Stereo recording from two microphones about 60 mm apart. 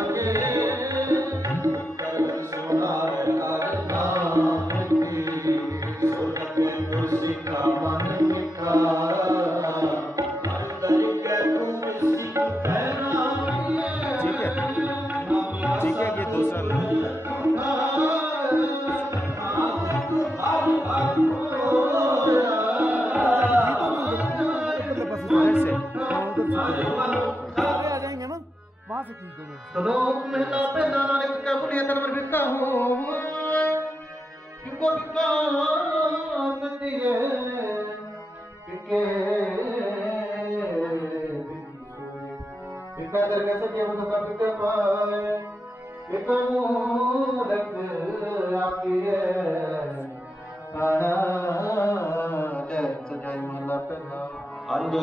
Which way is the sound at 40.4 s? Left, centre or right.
Left.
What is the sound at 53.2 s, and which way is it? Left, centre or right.
Music, left.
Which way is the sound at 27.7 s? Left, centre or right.
Right.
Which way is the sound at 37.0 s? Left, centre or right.
Right.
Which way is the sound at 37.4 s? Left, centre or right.
Right.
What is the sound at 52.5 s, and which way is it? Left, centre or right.
Music, centre.